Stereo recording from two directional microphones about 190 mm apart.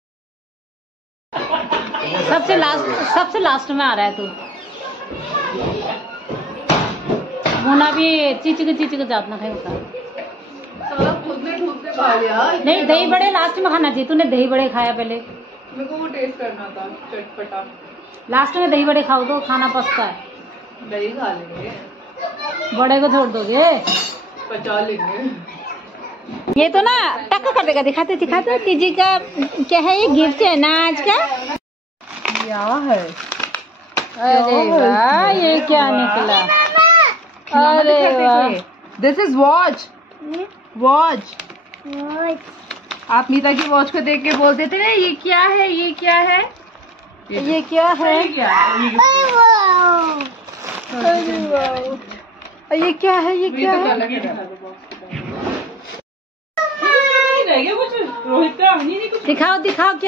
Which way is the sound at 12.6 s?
5° right (ahead or behind).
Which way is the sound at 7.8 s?
Centre (ahead or behind).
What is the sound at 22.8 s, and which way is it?
A woman's voice, 20° right (ahead or behind).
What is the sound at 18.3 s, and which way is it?
A woman's voice, 10° right (ahead or behind).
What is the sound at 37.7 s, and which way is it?
Speech, 10° left (ahead or behind).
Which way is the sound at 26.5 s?
5° left (ahead or behind).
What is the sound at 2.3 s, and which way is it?
A woman's voice, 5° right (ahead or behind).